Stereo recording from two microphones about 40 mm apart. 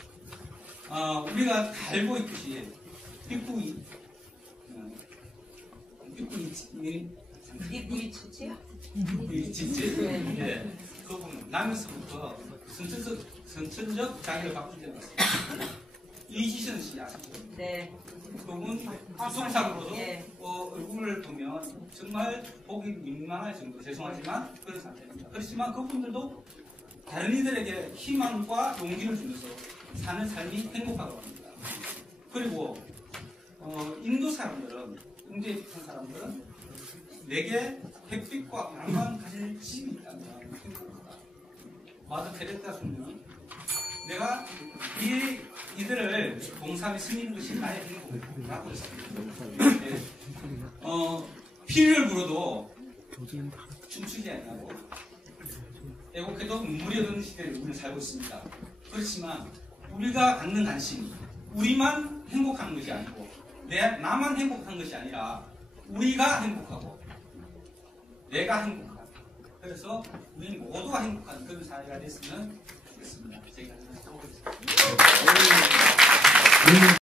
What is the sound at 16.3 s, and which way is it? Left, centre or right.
A man's voice, centre.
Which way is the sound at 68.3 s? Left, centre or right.
Centre.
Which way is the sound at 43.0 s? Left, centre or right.
Right.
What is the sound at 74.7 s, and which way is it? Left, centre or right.
Speech, centre.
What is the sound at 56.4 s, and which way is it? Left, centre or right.
Speech, centre.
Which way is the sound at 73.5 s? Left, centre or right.
Centre.